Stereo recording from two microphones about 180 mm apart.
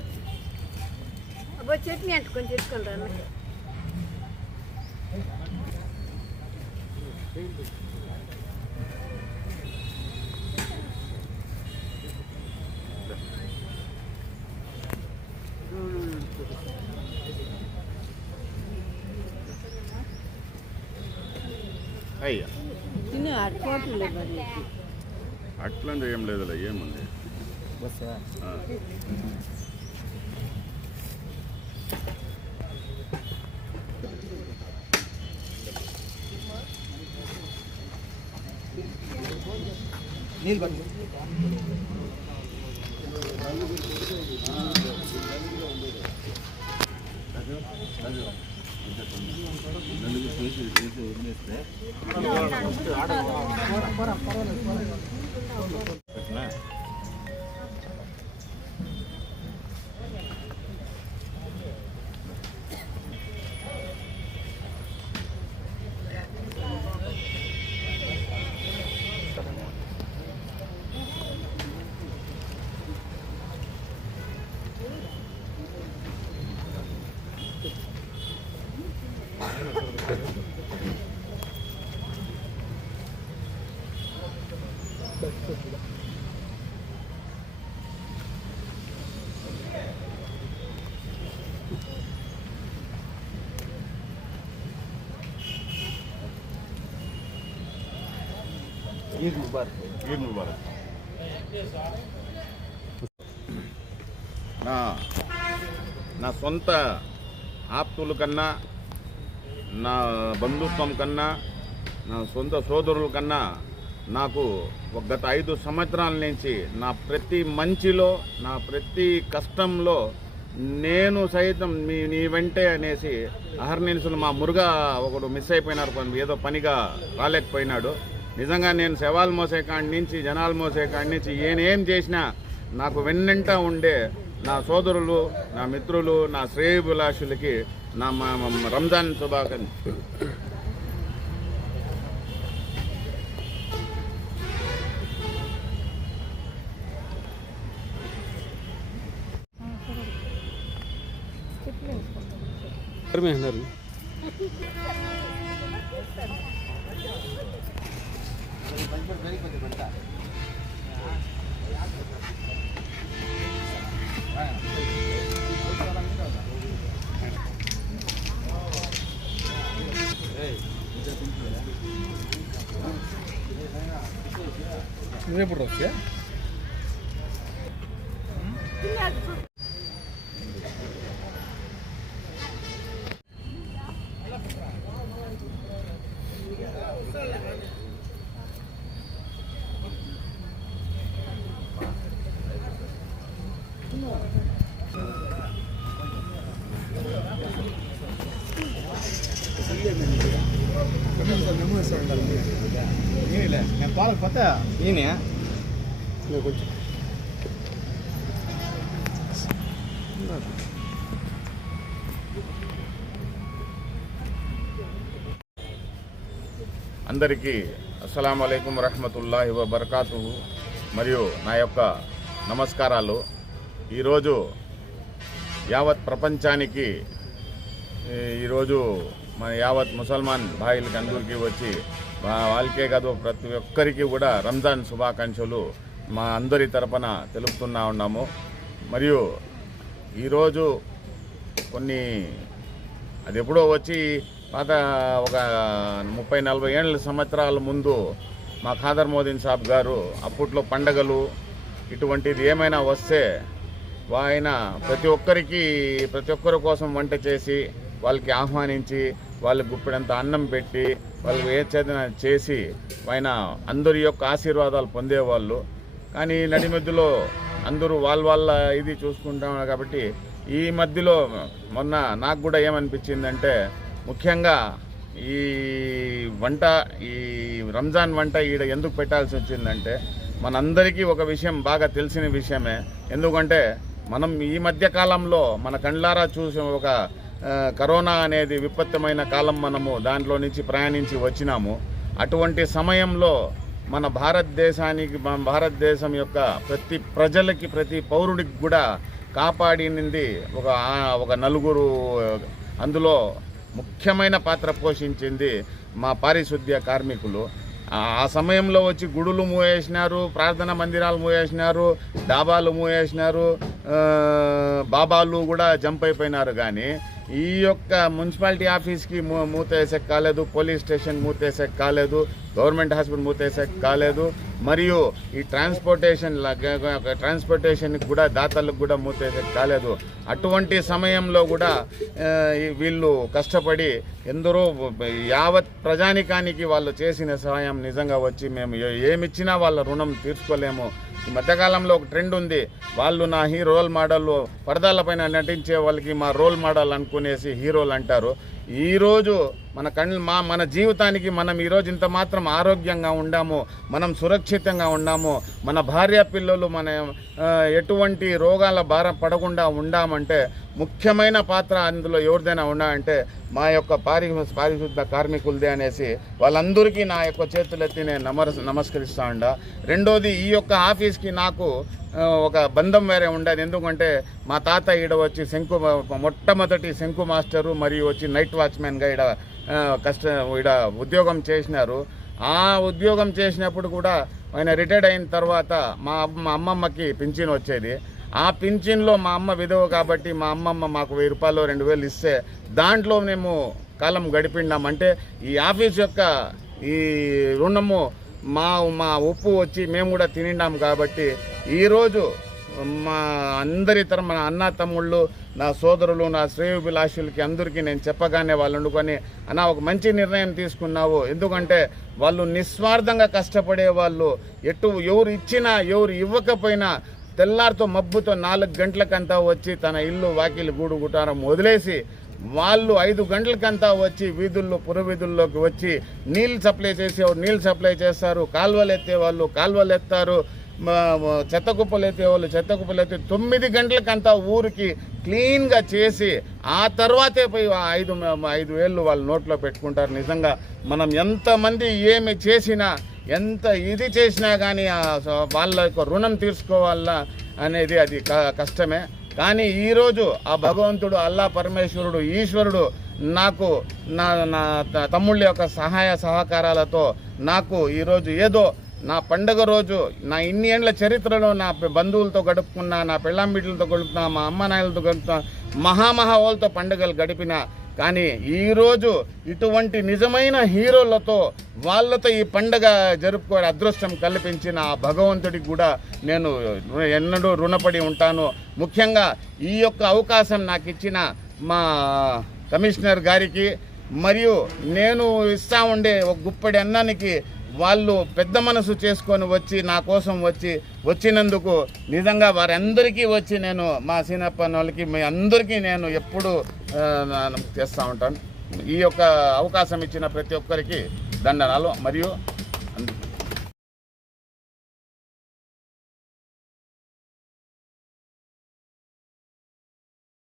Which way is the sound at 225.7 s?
5° right (ahead or behind).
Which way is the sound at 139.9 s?
Centre (ahead or behind).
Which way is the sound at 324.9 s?
5° right (ahead or behind).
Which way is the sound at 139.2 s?
5° right (ahead or behind).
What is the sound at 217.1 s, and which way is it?
Speech, 5° right (ahead or behind).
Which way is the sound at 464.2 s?
5° right (ahead or behind).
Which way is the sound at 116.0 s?
10° right (ahead or behind).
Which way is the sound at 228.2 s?
5° right (ahead or behind).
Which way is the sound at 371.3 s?
5° right (ahead or behind).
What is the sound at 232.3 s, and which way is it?
Speech, 5° right (ahead or behind).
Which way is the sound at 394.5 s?
5° right (ahead or behind).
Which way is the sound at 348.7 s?
5° right (ahead or behind).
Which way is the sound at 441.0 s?
10° right (ahead or behind).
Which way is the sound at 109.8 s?
10° right (ahead or behind).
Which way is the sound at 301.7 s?
5° right (ahead or behind).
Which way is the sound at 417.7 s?
5° right (ahead or behind).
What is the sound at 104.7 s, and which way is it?
Speech, 20° right (ahead or behind).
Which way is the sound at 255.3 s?
5° right (ahead or behind).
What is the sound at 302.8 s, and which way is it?
A man's voice, 5° right (ahead or behind).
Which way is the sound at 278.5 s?
5° right (ahead or behind).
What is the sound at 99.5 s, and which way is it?
Speech, 15° right (ahead or behind).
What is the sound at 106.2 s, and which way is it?
Speech, 10° right (ahead or behind).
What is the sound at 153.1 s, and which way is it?
Speech, 5° left (ahead or behind).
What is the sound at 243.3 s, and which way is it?
Speech, 5° right (ahead or behind).